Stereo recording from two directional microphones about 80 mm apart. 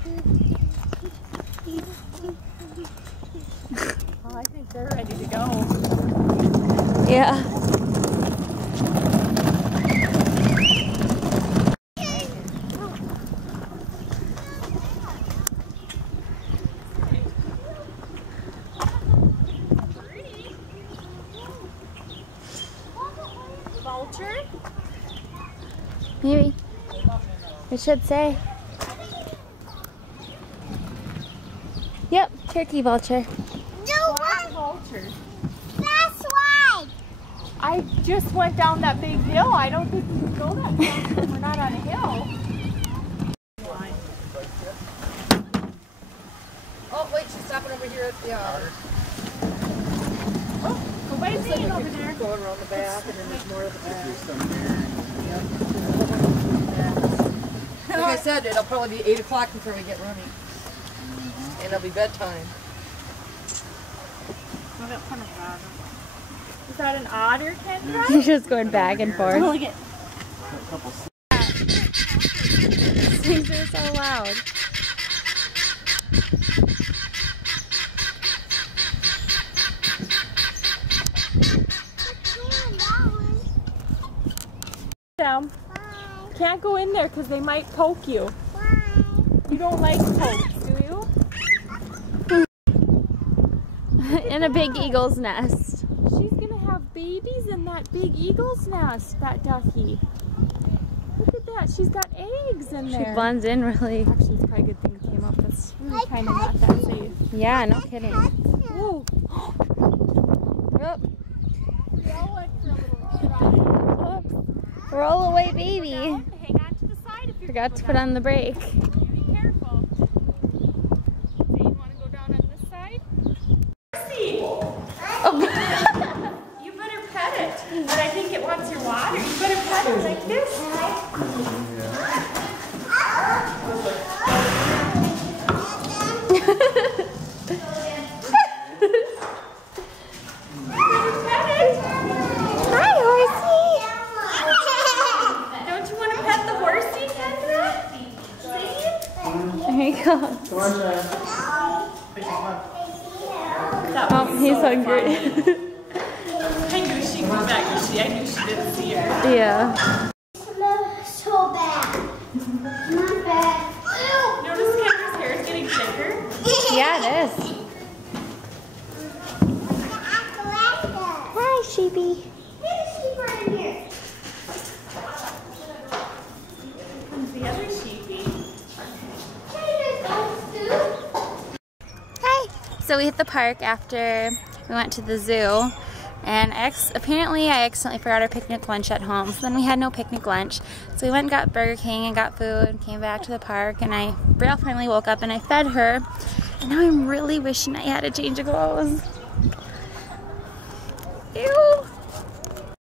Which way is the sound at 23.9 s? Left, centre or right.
Centre.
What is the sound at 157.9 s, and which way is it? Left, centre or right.
A woman's voice, centre.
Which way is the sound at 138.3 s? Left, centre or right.
Centre.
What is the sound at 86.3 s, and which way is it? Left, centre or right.
Speech, left.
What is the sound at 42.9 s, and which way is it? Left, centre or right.
Meow, centre.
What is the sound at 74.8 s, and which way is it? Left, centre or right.
Squawk, centre.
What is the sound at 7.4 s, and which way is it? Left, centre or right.
Vehicle, right.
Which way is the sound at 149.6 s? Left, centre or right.
Centre.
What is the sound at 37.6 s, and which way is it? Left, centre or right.
Speech, left.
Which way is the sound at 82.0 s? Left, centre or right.
Left.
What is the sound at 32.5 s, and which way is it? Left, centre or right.
Speech, centre.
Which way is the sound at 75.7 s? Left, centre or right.
Right.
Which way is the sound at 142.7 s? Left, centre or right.
Centre.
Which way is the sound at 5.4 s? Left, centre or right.
Left.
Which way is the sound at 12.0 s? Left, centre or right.
Centre.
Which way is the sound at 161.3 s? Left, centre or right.
Left.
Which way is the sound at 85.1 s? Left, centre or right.
Left.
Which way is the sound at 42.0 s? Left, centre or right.
Centre.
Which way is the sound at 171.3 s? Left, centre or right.
Centre.